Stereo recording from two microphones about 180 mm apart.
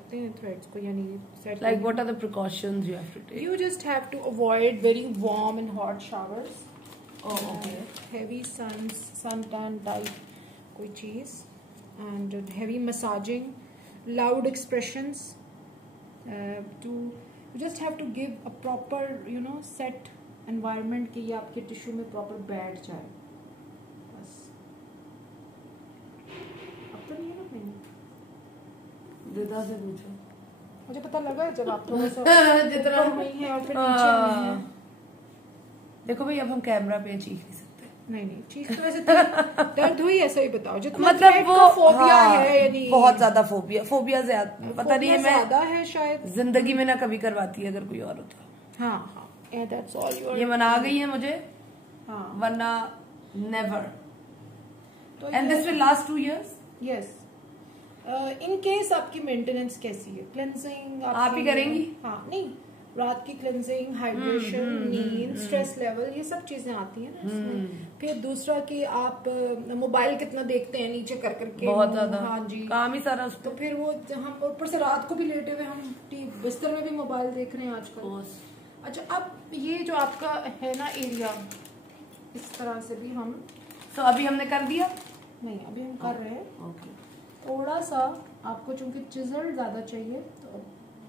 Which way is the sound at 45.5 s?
55° right (ahead or behind).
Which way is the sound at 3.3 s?
55° right (ahead or behind).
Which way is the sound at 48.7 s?
60° right (ahead or behind).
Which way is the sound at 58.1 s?
40° right (ahead or behind).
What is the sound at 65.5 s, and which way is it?
A woman's voice, 45° right (ahead or behind).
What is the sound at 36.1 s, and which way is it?
A woman's voice, 15° right (ahead or behind).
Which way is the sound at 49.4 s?
45° right (ahead or behind).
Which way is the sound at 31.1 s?
15° left (ahead or behind).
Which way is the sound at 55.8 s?
10° right (ahead or behind).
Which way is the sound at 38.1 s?
55° right (ahead or behind).